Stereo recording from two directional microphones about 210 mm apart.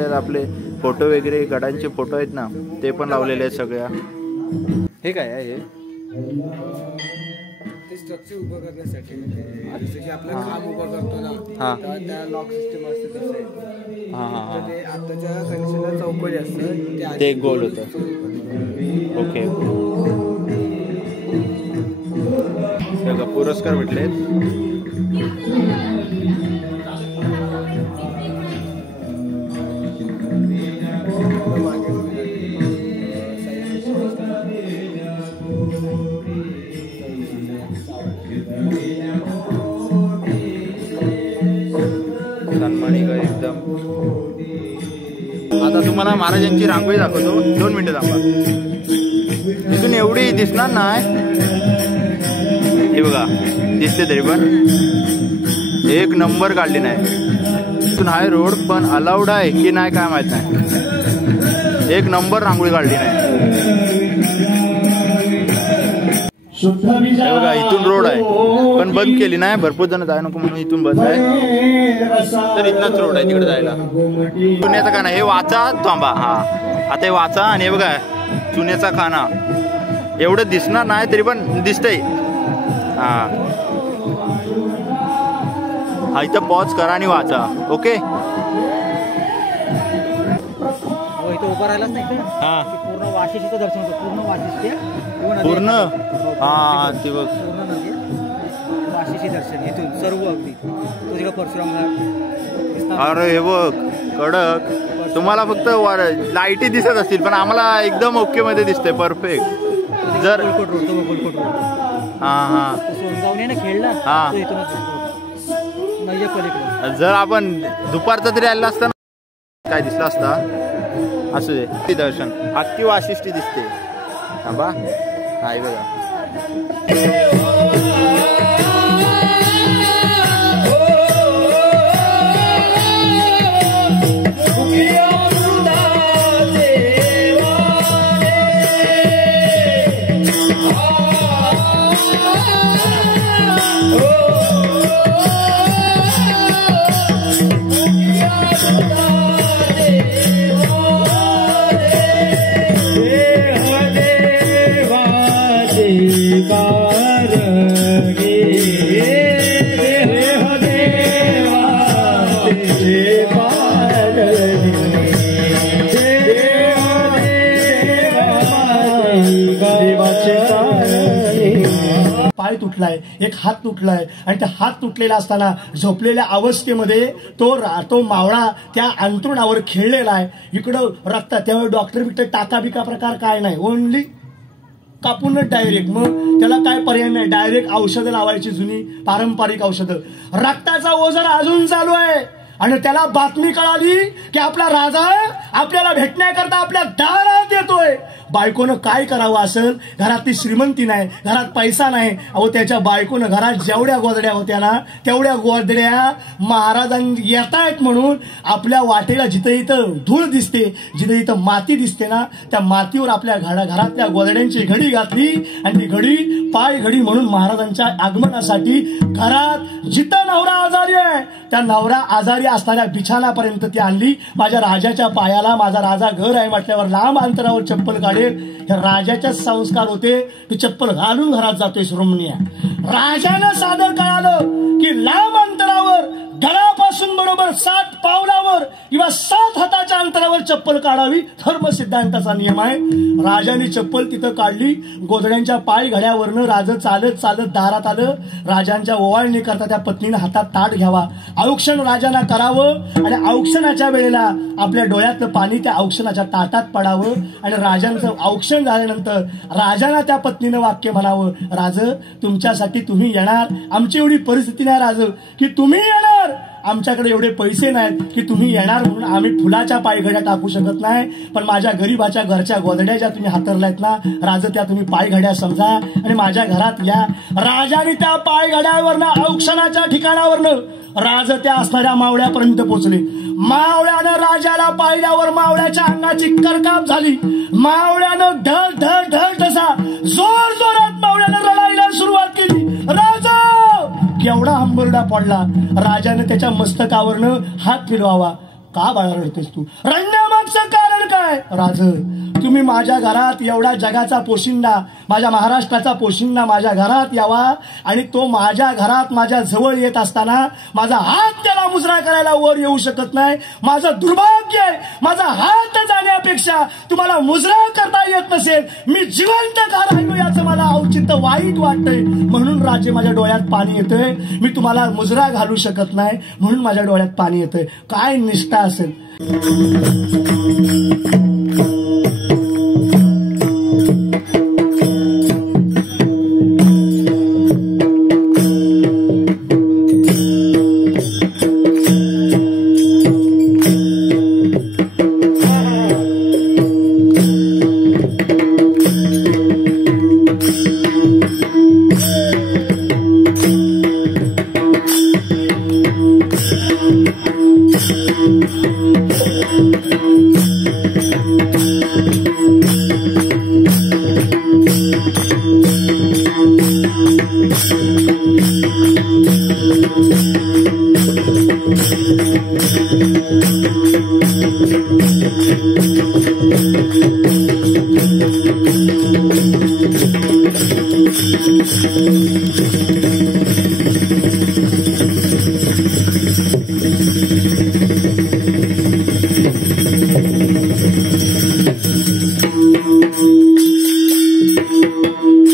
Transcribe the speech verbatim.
आपले फोटो वगैरे गडांचे फोटो आहेत ना ते पण लावलेले आहेत सगळ्या। हे काय आहे? ते स्ट्रक्चर उभं करण्यासाठी जसं की आपला खांब उभा करतो ना तेव्हा त्या लॉक सिस्टम असते तसं आहे। हां हां ते आताच्या कंडिशनला चौकोनी असतं ते गोल होतं। ओके सगळं पुरस्कार भेटले। एकदम आता तुम्हाला महाराजांची रांगोळी दाखवतो, दोन मिनिटं थांबा। इथून एवढी दिसणार नाही, हे बघा दिसते तरी पण एक नंबर काढली नाही। इथून हाय रोड पण अलाउड आहे की नाही काय माहित नाही, एक नंबर रांगोळी काढली नाही। हे बघा इथून रोड आहे पण बंद केली नाही, भरपूर जण जाय नको म्हणून इथून बंद आहे, तर इथनच रोड आहे तिकडे जायला। चुन्याचा खाना हे वाचा थांबा, हा आता हे वाचा आणि हे बघा चुन्याचा खाना एवढं दिसणार नाही तरी पण दिसतंय। हा हा इथं पॉज करा आणि वाचा। ओके उभं राहिलाच नाही हा पूर्ण वाशिष्ठीचं दर्शन होतं, पूर्ण वाशिष्ठी पूर्ण हा ते बघ पूर्ण नदी वाशिष्ठी दर्शन इथून सर्व अगदी तुझ्या परशुराम घाट। अरे हे बघ कडक, तुम्हाला फक्त लाईटी दिसत असतील पण आम्हाला एकदम ओके मध्ये दिसतंय परफेक्ट। जर गोलकोट रोड तो गोलकोट रोड हा हा सोनगावने ना खेळला हा इथूनच नदीच्या पलीकडे। जर आपण दुपारचा तरी आला असता ना काय दिसला असता। असू दे ती दर्शन अख्खी वाशिष्ठी दिसते। थांबा हाय बघा पाय तुटलाय, एक हात तुटलाय आणि त्या हात तुटलेला असताना झोपलेल्या अवस्थेमध्ये तो तो मावळा त्या अंथरुणावर खेळलेला आहे। इकडं रक्त, त्यावेळी डॉक्टर बिक्टर टाका बिका प्रकार काय नाही, ओनली कापूनच डायरेक्ट। मग त्याला काय पर्याय नाही, डायरेक्ट औषधं लावायची, जुनी पारंपरिक औषधं। रक्ताचा ओझर अजून चालू आहे आणि त्याला बातमी कळाली की आपला राजा आपल्याला भेटण्याकरता आपल्या दारात येतोय। बायकोनं काय करावं असेल घरातली श्रीमंती नाही, घरात पैसा नाही. अहो त्याच्या बायकोनं घरात जेवढ्या गोदड्या होत्या ना तेवढ्या गोदड्या महाराजांनी येतायत म्हणून आपल्या वाटेला जिथं इथं धूळ दिसते, जिथं इथं माती दिसते ना त्या मातीवर आपल्या घरातल्या गोदड्यांची घडी घातली आणि ती घडी पाय घडी म्हणून महाराजांच्या आगमनासाठी घरात जिथं नवरा आजारी आहे त्या नवरा आजारी असणाऱ्या बिछाणापर्यंत ती आणली. माझ्या राजाच्या पायाला माझा राजा घर आहे म्हटल्यावर लांब अंतरावर चप्पल काढेल. हे राजाचे संस्कार होते की चप्पल घालून घरात जातोय रमणीया. राजानं साधं कळालं की लांब अंतरावर गळापासून बरोबर सात पावलावर किंवा सात हाताच्या अंतरावर चप्पल काढावी धर्म सिद्धांताचा नियम आहे. राजाने चप्पल तिथं काढली. गोधड्यांच्या पाय घड्यावरनं राजा चालत चालत दारात आलं. राजांच्या ओवाळणी करता त्या पत्नीने हातात ताट घ्यावा, औक्षण राजांना करावं आणि औक्षणाच्या वेळेला आपल्या डोळ्यातलं पाणी त्या औक्षणाच्या ताटात पडावं आणि राजांचं औक्षण झाल्यानंतर राजांना त्या पत्नीनं वाक्य म्हणावं, राज तुमच्यासाठी तुम्ही येणार, आमची एवढी परिस्थिती नाही राज की तुम्ही येणार, आमच्याकडे एवढे पैसे नाहीत की तुम्ही येणार म्हणून आम्ही फुलाच्या पायघड्या टाकू शकत नाही, पण माझ्या गरीबाच्या घरच्या गोदड्या ज्या तुम्ही हातरल्यात ना राज त्या तुम्ही पायघड्या समजा आणि माझ्या घरात या. राजाने त्या पायघड्यावरनं औक्षणाच्या ठिकाणावरनं राज त्या असणाऱ्या मावळ्यापर्यंत पोहोचले. मावळ्यानं राजाला पाहिल्यावर मावळ्याच्या अंगाची करकाप झाली. मावळ्यानं ढळ ढळ ढळ तसा जोर जोरात मावळ्यानं रडायला सुरुवात केली. राजा केवढा हंबरडा पडला. राजाने त्याच्या मस्तकावरनं हात फिरवावा. का बाळा रडतेस तू? रडण्यामागचं कारण काय? राज तुम्ही माझ्या घरात एवढा जगाचा पोशिंदा, माझ्या महाराष्ट्राचा पोशिंदा माझ्या घरात यावा आणि तो माझ्या घरात माझ्या जवळ येत असताना माझा हात त्याला मुजरा करायला वर येऊ शकत नाही. माझं दुर्भाग्य आहे. माझा हात जाण्यापेक्षा तुम्हाला मुजरा करता येत नसेल, मी जिवंत का राहिलो याचं मला औचित्य वाईट वाटतंय, म्हणून राजे माझ्या डोळ्यात पाणी येतंय. मी तुम्हाला मुजरा घालू शकत नाही म्हणून माझ्या डोळ्यात पाणी येतंय. काय निष्ठा असेल.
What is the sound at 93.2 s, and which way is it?
Speech, 30° left (ahead or behind).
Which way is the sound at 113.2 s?
45° left (ahead or behind).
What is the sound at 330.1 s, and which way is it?
Music, 30° right (ahead or behind).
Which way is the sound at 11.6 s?
15° left (ahead or behind).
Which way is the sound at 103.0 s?
5° left (ahead or behind).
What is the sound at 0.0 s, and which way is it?
Speech, 10° left (ahead or behind).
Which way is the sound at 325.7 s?
20° left (ahead or behind).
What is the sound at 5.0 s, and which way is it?
Speech, 10° left (ahead or behind).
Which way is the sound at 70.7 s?
5° left (ahead or behind).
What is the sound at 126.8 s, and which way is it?
Music, 40° right (ahead or behind).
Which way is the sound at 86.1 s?
Centre (ahead or behind).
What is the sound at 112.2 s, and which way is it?
Speech, 5° left (ahead or behind).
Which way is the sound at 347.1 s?
40° right (ahead or behind).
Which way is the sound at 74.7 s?
5° left (ahead or behind).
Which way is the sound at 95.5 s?
25° left (ahead or behind).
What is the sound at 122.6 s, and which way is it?
Speech, 15° right (ahead or behind).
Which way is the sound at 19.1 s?
35° left (ahead or behind).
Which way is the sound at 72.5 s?
Centre (ahead or behind).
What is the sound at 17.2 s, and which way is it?
Speech, 30° left (ahead or behind).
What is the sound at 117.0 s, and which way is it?
Speech, centre (ahead or behind).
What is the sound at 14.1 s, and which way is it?
Speech, 25° left (ahead or behind).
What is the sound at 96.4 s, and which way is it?
Music, 15° left (ahead or behind).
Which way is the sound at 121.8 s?
5° right (ahead or behind).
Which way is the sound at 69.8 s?
15° right (ahead or behind).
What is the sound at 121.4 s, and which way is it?
Speech, 15° left (ahead or behind).